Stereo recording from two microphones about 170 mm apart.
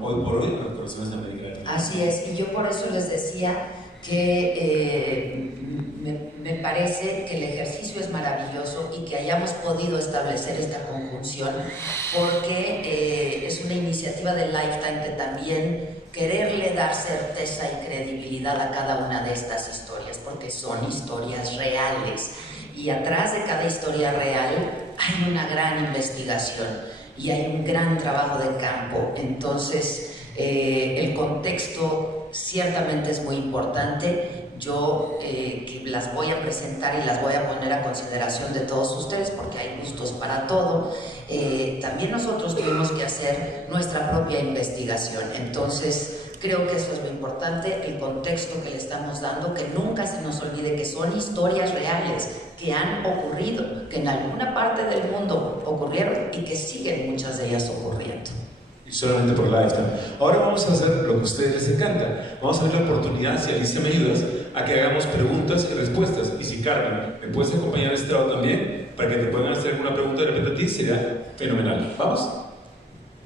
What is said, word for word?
hoy por hoy reconocemos de América Latina. Así es, y yo por eso les decía que eh, me, me parece que el ejercicio es maravilloso y que hayamos podido establecer esta conjunción, porque eh, es una iniciativa de Lifetime que también quererle dar certeza y credibilidad a cada una de estas historias, porque son historias reales y atrás de cada historia real hay una gran investigación y hay un gran trabajo de campo. Entonces eh, el contexto ciertamente es muy importante. Yo eh, que las voy a presentar y las voy a poner a consideración de todos ustedes, porque hay gustos para todo. Eh, también nosotros tuvimos que hacer nuestra propia investigación. Entonces creo que eso es muy importante, el contexto que le estamos dando, que nunca se nos olvide que son historias reales que han ocurrido, que en alguna parte del mundo ocurrieron y que siguen muchas de ellas ocurriendo. Y solamente por Lifetime. Ahora vamos a hacer lo que a ustedes les encanta. Vamos a dar la oportunidad, si Alicia me ayudas, a que hagamos preguntas y respuestas. Y si Carmen me puedes acompañar a este lado también, para que te puedan hacer alguna pregunta de repente a ti, sería fenomenal. ¿Vamos?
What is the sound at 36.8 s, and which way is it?
A man's voice, 30° left (ahead or behind).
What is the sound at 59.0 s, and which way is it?
A man's voice, 25° left (ahead or behind).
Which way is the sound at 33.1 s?
30° left (ahead or behind).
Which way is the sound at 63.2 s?
35° left (ahead or behind).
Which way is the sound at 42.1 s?
30° left (ahead or behind).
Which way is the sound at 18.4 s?
30° left (ahead or behind).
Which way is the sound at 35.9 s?
30° left (ahead or behind).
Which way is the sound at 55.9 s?
25° left (ahead or behind).